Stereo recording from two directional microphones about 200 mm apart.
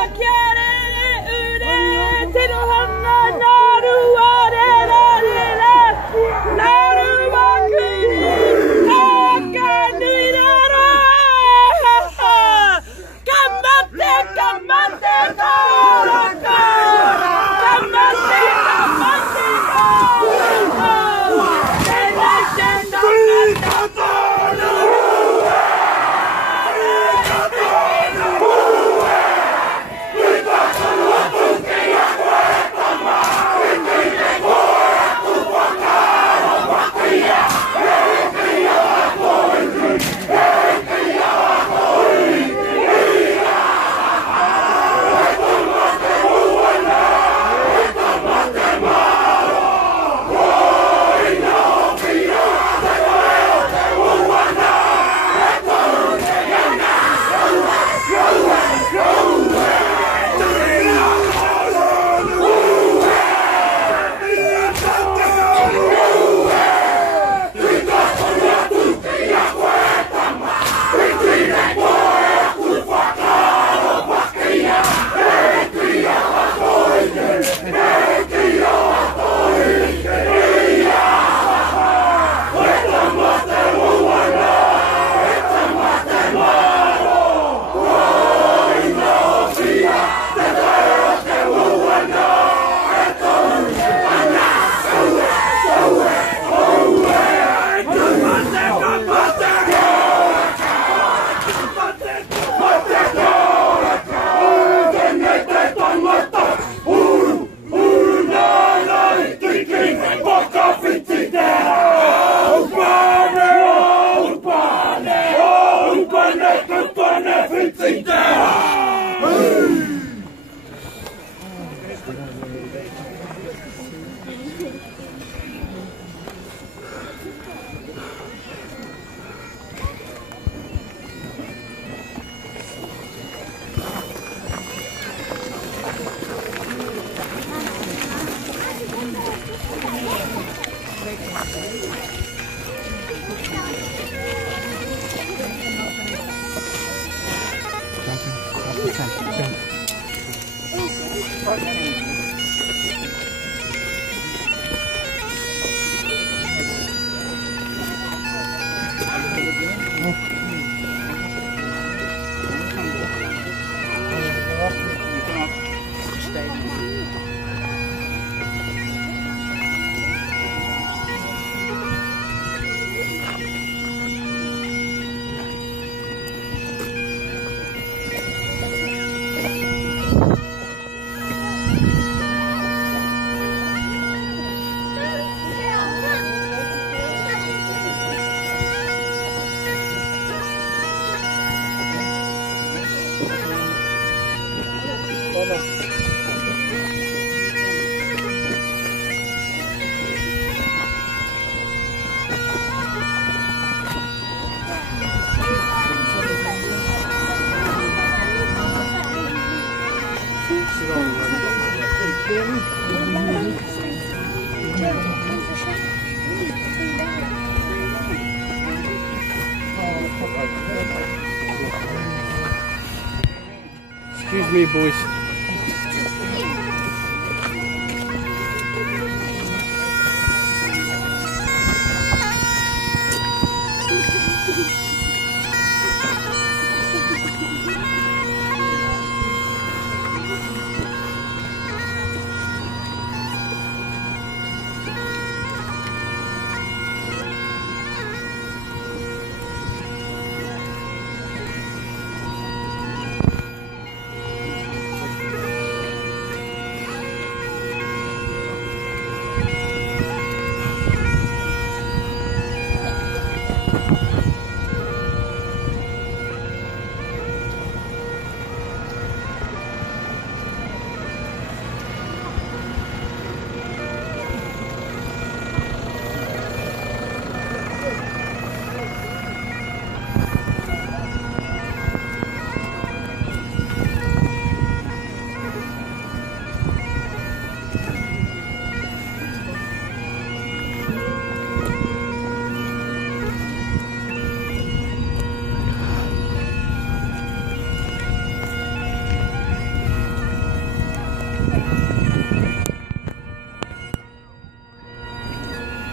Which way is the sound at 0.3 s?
20° right (ahead or behind).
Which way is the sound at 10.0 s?
40° left (ahead or behind).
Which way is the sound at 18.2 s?
Centre (ahead or behind).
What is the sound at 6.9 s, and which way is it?
Music, 40° left (ahead or behind).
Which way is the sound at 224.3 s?
50° right (ahead or behind).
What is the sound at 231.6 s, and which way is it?
Bagpipes, 20° right (ahead or behind).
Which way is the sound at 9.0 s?
5° right (ahead or behind).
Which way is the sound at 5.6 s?
5° left (ahead or behind).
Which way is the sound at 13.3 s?
30° left (ahead or behind).